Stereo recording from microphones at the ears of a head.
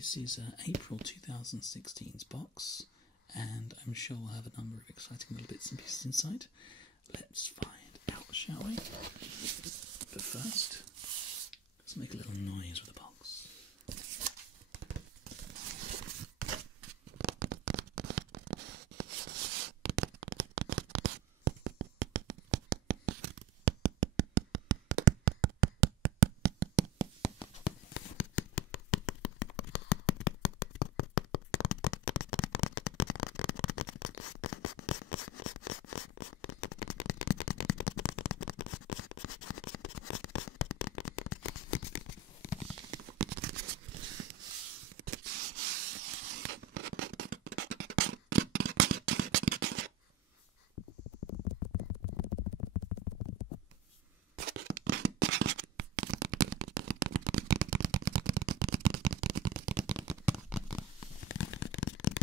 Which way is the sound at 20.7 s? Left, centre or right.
Right.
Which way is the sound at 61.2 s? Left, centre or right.
Left.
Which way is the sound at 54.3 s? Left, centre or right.
Right.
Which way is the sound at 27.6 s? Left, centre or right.
Left.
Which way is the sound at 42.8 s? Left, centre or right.
Right.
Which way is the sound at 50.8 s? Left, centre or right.
Left.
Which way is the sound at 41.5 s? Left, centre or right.
Left.